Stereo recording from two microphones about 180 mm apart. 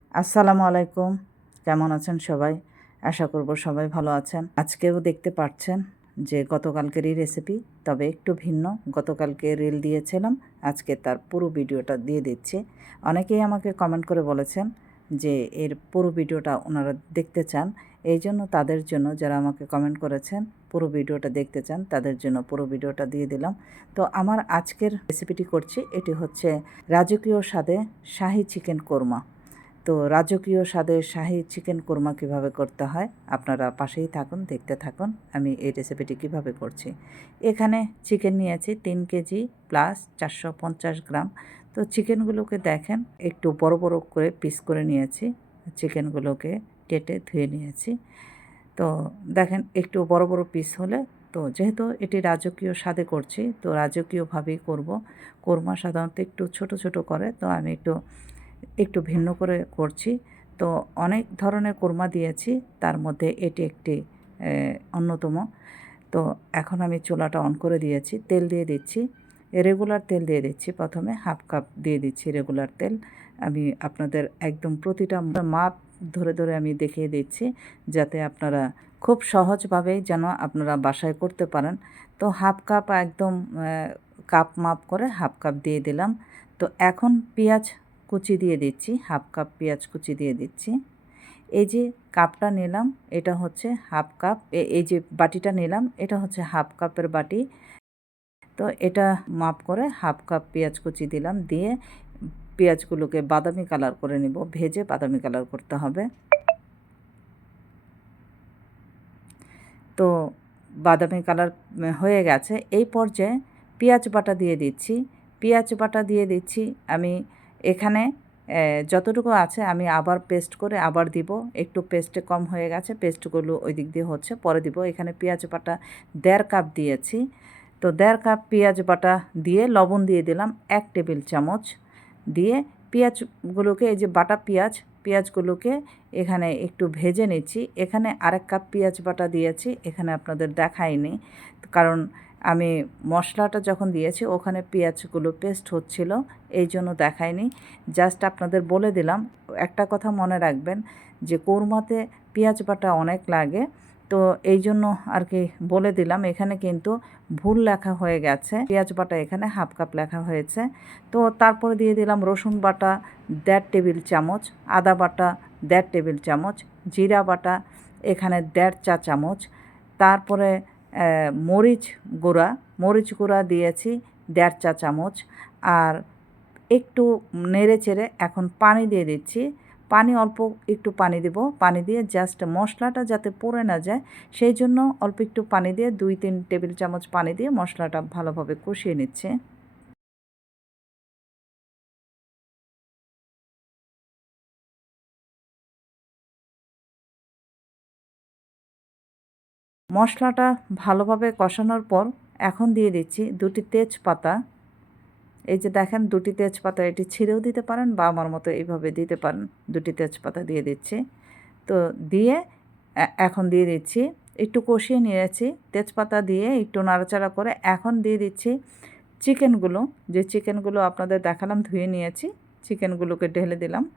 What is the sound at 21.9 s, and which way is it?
Speech, 10° right (ahead or behind).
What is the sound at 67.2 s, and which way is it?
Speech, 5° right (ahead or behind).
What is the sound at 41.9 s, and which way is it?
A woman's voice, 5° left (ahead or behind).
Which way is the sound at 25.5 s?
10° right (ahead or behind).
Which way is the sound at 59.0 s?
5° right (ahead or behind).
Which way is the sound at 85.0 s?
5° left (ahead or behind).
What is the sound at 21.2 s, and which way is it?
Speech, 10° left (ahead or behind).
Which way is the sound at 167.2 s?
Centre (ahead or behind).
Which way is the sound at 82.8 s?
5° right (ahead or behind).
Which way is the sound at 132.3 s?
5° left (ahead or behind).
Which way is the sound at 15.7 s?
5° right (ahead or behind).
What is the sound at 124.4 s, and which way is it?
A woman's voice, 10° left (ahead or behind).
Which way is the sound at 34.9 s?
10° right (ahead or behind).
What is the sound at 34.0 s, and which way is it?
A woman's voice, 5° left (ahead or behind).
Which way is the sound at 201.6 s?
Centre (ahead or behind).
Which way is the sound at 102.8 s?
Centre (ahead or behind).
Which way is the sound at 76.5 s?
5° left (ahead or behind).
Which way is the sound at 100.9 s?
5° left (ahead or behind).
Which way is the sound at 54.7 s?
5° right (ahead or behind).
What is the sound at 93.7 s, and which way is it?
A woman's voice, 5° left (ahead or behind).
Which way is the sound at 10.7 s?
5° left (ahead or behind).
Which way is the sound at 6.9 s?
10° left (ahead or behind).